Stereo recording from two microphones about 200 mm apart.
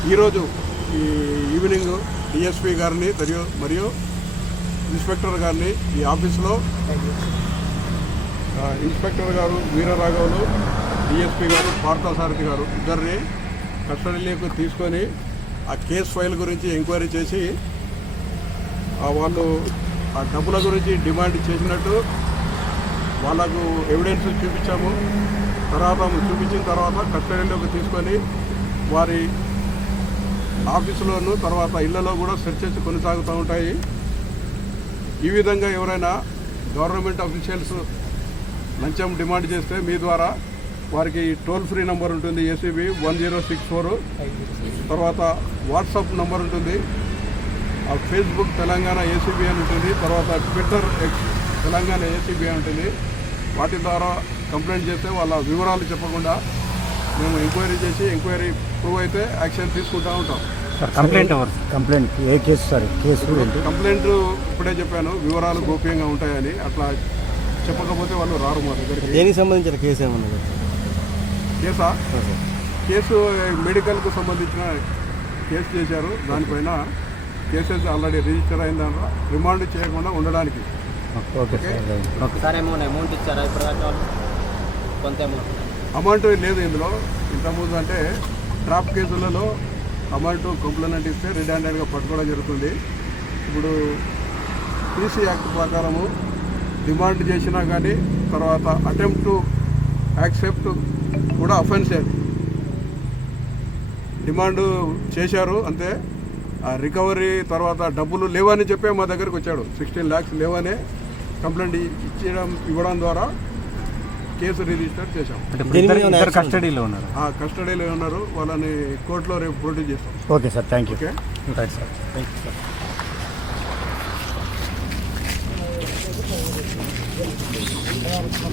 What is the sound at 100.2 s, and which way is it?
Speech, 5° left (ahead or behind).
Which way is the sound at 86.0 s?
5° left (ahead or behind).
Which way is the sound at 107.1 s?
5° left (ahead or behind).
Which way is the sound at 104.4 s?
5° left (ahead or behind).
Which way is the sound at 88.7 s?
10° left (ahead or behind).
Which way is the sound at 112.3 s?
10° left (ahead or behind).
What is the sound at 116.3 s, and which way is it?
Speech, 10° left (ahead or behind).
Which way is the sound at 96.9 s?
10° left (ahead or behind).